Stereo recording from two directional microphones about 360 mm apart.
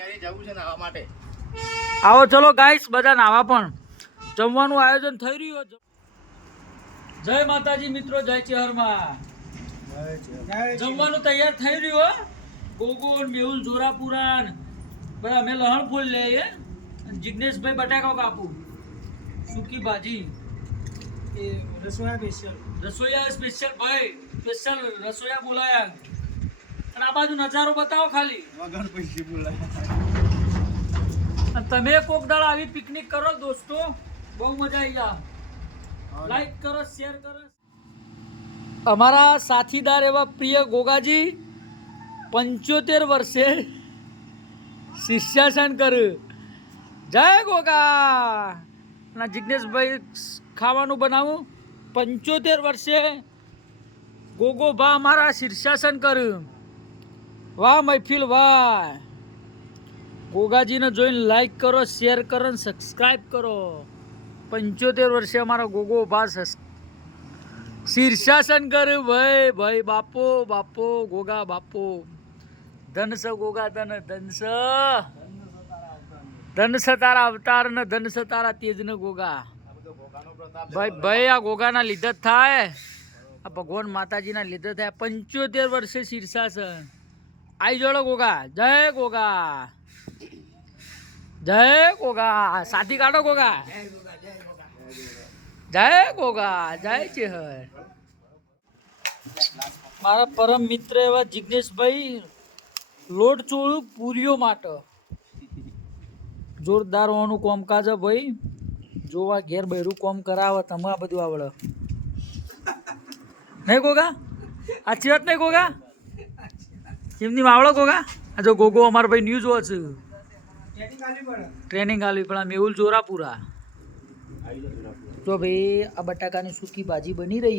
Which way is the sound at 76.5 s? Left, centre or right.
Centre.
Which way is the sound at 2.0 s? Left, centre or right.
Centre.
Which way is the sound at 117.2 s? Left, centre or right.
Centre.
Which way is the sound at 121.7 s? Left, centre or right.
Centre.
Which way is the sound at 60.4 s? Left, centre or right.
Centre.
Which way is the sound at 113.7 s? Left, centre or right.
Centre.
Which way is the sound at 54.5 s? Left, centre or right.
Centre.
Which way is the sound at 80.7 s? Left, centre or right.
Centre.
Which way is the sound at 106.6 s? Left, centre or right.
Centre.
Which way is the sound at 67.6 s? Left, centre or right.
Centre.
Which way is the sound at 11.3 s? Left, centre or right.
Centre.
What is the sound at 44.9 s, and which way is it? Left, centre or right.
Speech, centre.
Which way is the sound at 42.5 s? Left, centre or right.
Centre.